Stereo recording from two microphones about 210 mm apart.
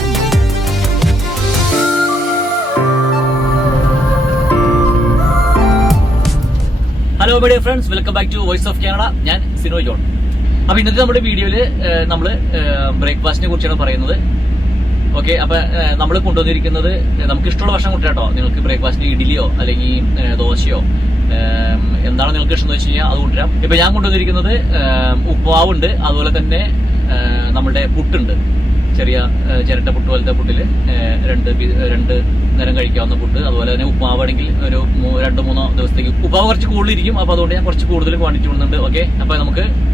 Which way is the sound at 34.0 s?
15° right (ahead or behind).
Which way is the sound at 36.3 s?
15° right (ahead or behind).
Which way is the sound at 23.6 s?
20° right (ahead or behind).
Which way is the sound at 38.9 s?
15° right (ahead or behind).